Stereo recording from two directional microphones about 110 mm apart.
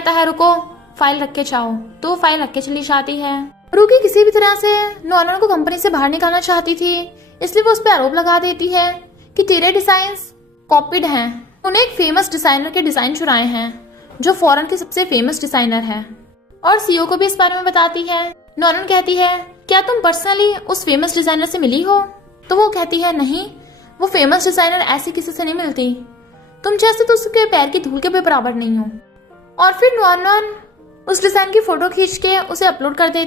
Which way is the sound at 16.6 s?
40° left (ahead or behind).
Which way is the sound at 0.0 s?
40° left (ahead or behind).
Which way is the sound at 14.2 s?
30° left (ahead or behind).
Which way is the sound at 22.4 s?
35° left (ahead or behind).